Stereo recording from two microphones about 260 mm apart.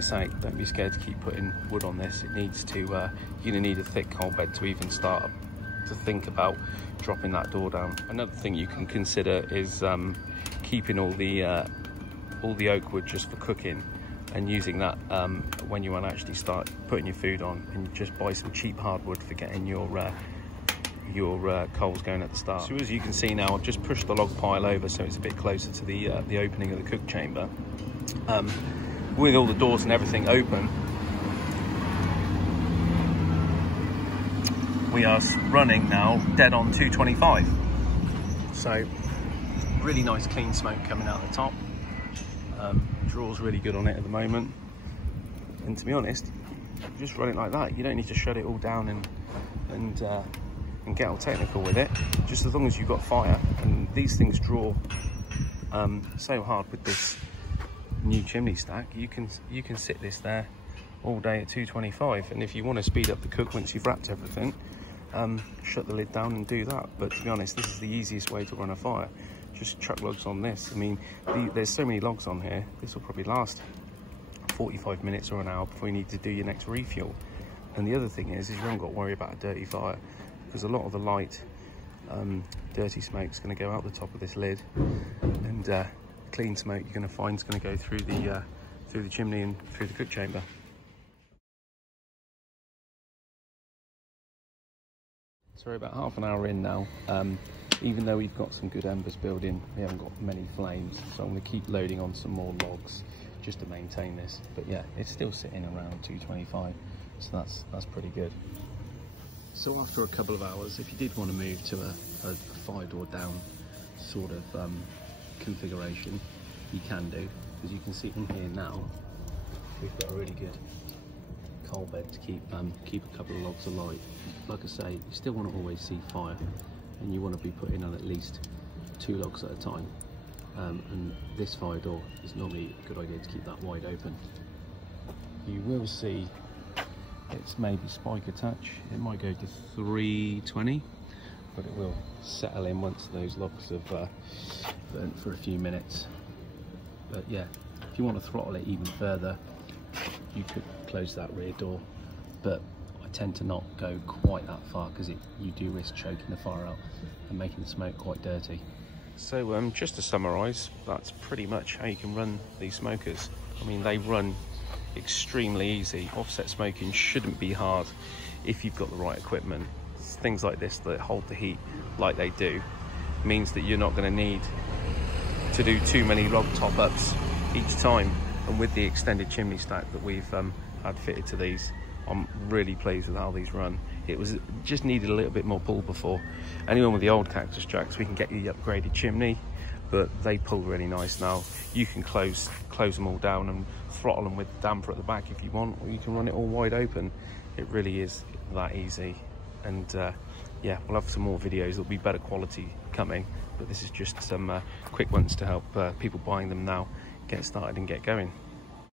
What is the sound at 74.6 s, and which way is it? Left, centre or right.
Speech, centre.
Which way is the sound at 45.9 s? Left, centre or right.
Centre.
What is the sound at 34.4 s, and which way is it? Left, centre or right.
Speech, centre.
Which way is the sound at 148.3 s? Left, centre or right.
Centre.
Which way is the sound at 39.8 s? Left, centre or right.
Centre.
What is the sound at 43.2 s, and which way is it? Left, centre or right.
Speech, centre.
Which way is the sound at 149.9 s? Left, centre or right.
Centre.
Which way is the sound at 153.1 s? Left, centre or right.
Centre.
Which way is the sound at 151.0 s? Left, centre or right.
Centre.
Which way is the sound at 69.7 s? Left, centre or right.
Centre.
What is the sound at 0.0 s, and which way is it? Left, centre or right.
Speech, centre.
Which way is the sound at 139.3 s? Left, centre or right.
Centre.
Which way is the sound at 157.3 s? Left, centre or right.
Centre.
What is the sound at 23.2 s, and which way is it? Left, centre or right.
Speech, centre.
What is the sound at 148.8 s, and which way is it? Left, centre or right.
Speech, centre.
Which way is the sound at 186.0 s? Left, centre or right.
Centre.